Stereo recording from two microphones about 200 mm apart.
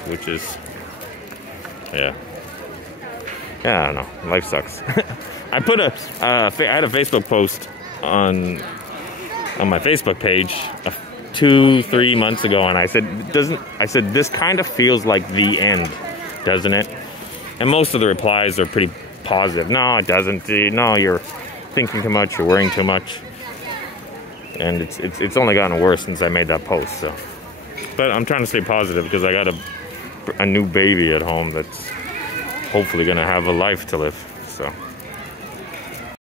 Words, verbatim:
which is, yeah. Yeah, I don't know. Life sucks. I put a, uh, I had a Facebook post on on my Facebook page uh, two, three months ago, and I said, doesn't I said this kind of feels like the end, doesn't it? And most of the replies are pretty positive. No, it doesn't. No, you're thinking too much. You're worrying too much. And it's it's it's only gotten worse since I made that post. So, but I'm trying to stay positive because I got a a new baby at home that's hopefully gonna have a life to live. So.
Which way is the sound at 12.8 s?
15° left (ahead or behind).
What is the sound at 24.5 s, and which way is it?
Speech, 20° left (ahead or behind).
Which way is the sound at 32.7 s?
25° left (ahead or behind).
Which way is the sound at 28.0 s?
40° left (ahead or behind).